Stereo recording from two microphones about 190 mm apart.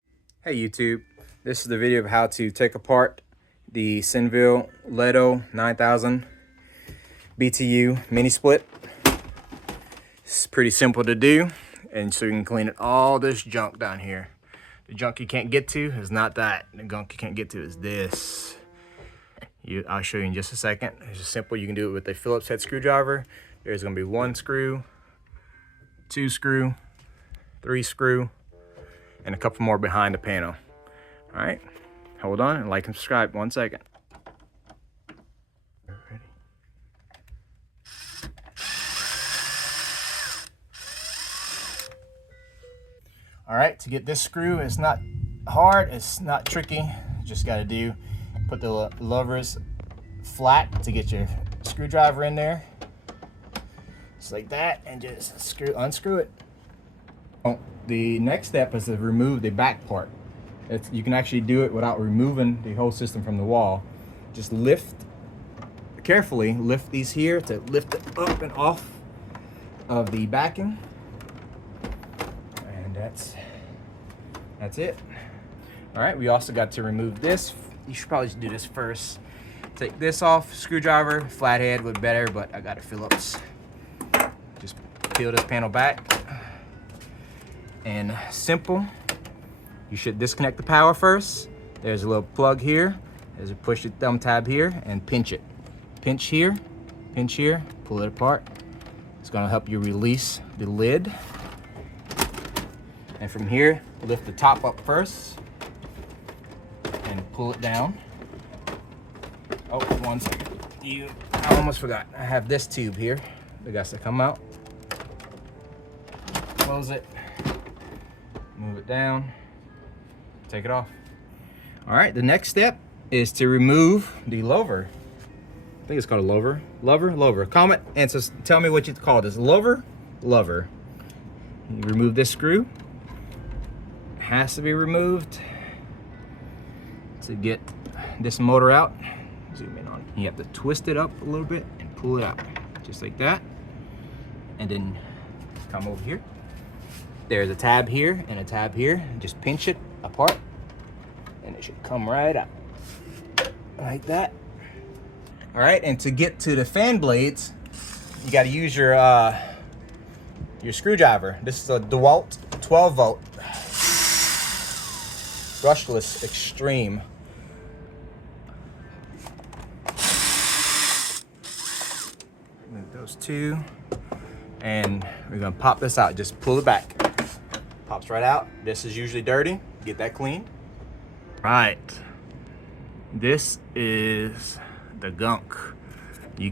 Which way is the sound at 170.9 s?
Centre (ahead or behind).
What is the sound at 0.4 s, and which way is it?
Speech, 15° left (ahead or behind).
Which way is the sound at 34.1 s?
5° left (ahead or behind).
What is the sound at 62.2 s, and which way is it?
Speech, 15° left (ahead or behind).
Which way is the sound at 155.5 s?
45° left (ahead or behind).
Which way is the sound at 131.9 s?
40° left (ahead or behind).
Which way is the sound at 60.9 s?
55° left (ahead or behind).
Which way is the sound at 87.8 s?
5° left (ahead or behind).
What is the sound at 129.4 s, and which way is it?
Speech, 35° left (ahead or behind).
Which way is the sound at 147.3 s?
10° left (ahead or behind).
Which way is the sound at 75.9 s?
25° left (ahead or behind).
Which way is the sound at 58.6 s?
10° left (ahead or behind).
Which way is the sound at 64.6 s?
Centre (ahead or behind).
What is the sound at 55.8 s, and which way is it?
Speech, 25° left (ahead or behind).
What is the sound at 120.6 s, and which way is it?
Speech, 30° left (ahead or behind).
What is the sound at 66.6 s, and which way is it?
Speech, 5° left (ahead or behind).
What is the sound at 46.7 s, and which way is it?
Speech, 15° left (ahead or behind).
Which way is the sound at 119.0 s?
50° left (ahead or behind).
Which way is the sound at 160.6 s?
25° left (ahead or behind).